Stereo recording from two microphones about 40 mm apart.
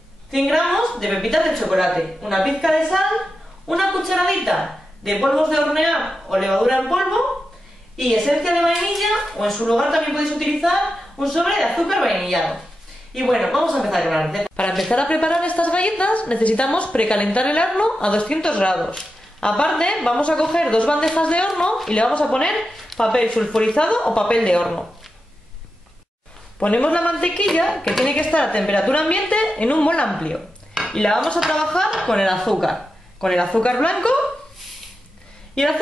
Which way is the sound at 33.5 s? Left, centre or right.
Left.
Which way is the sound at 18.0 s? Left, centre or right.
Left.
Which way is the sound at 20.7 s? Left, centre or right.
Left.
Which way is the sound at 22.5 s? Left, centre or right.
Centre.